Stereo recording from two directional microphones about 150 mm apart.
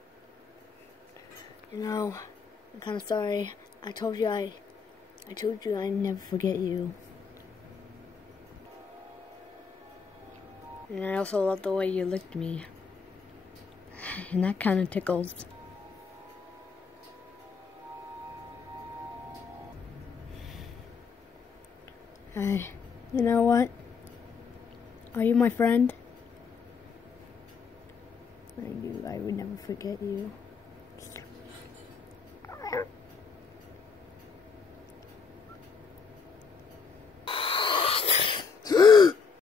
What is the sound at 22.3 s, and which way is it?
Speech, 20° left (ahead or behind).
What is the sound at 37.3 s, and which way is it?
Gasp, 35° left (ahead or behind).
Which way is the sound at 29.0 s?
25° left (ahead or behind).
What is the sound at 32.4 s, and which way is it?
Cat, 20° left (ahead or behind).